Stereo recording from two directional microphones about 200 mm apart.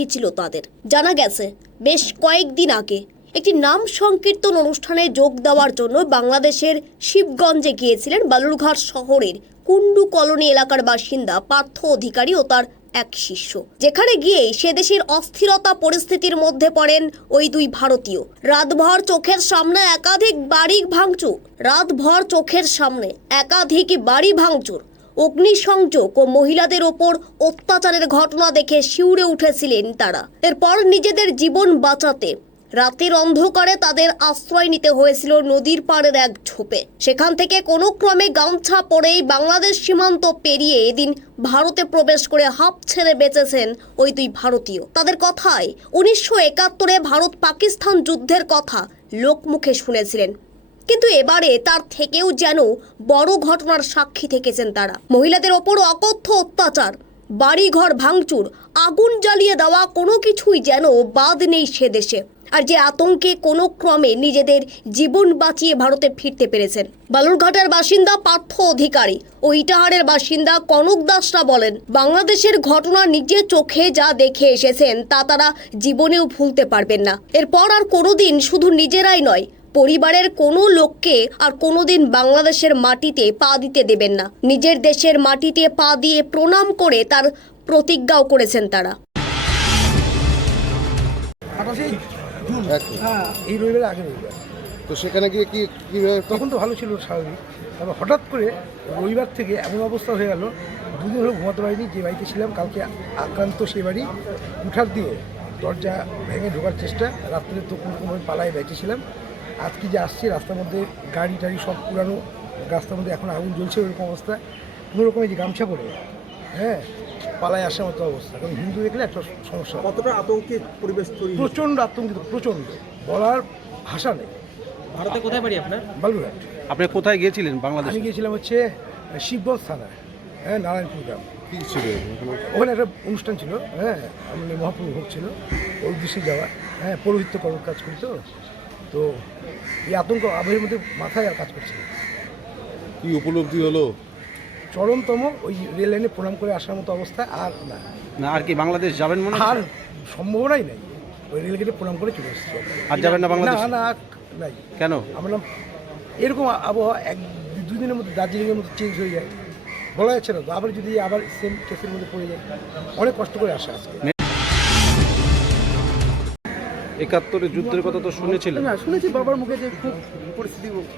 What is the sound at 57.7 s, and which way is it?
A woman's voice, 40° left (ahead or behind).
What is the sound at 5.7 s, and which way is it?
Speech, 90° left.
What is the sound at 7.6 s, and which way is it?
A woman's voice, 35° left (ahead or behind).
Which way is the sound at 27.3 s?
35° left (ahead or behind).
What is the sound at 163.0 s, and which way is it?
Music, 5° right (ahead or behind).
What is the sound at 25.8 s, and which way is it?
Speech, 65° left (ahead or behind).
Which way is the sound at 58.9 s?
50° left (ahead or behind).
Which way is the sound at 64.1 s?
50° left (ahead or behind).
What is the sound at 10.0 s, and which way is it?
A woman's voice, 35° left (ahead or behind).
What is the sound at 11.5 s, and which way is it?
A woman's voice, 35° left (ahead or behind).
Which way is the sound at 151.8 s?
10° right (ahead or behind).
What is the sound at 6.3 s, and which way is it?
A woman's voice, 35° left (ahead or behind).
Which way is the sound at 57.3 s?
50° left (ahead or behind).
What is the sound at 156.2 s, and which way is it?
A man's voice, 5° right (ahead or behind).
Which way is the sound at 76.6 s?
50° left (ahead or behind).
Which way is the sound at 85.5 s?
45° left (ahead or behind).